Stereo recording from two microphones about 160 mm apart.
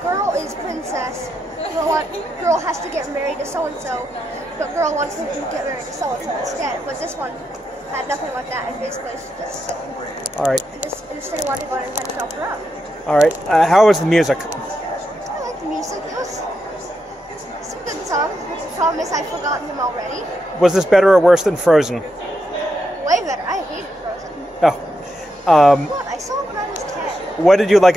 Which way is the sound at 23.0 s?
20° right (ahead or behind).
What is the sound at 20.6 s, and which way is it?
Speech, 5° right (ahead or behind).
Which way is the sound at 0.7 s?
20° right (ahead or behind).